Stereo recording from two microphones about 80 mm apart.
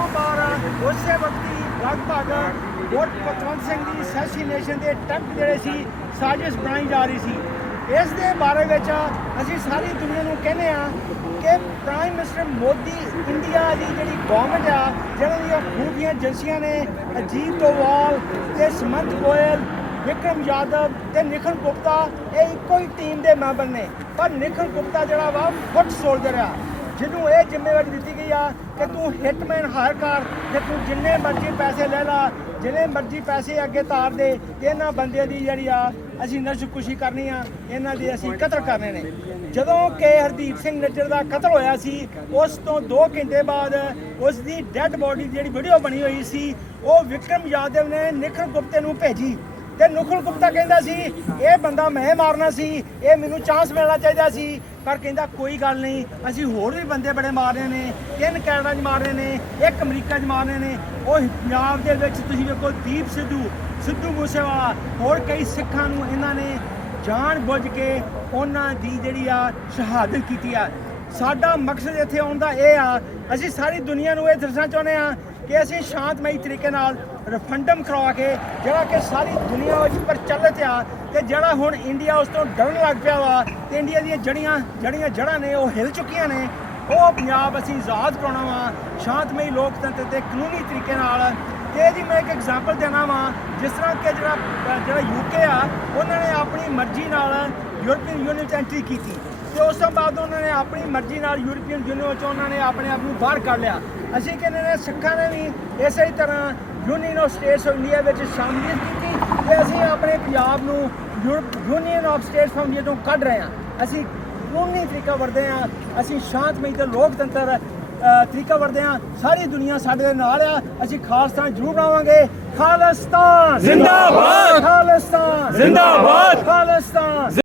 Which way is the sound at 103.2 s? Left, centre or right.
Right.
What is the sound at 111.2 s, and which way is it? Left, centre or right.
Speech, right.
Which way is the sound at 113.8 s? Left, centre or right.
Right.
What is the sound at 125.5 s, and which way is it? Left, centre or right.
Speech, right.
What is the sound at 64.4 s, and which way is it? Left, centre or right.
Speech, centre.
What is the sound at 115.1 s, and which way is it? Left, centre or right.
A man's voice, right.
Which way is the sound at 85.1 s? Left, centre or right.
Centre.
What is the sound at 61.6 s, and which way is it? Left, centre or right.
Speech, centre.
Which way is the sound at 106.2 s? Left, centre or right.
Centre.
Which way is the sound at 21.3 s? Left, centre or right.
Centre.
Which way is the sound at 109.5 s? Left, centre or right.
Right.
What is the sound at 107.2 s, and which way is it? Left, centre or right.
Speech, centre.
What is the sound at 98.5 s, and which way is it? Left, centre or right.
Speech, centre.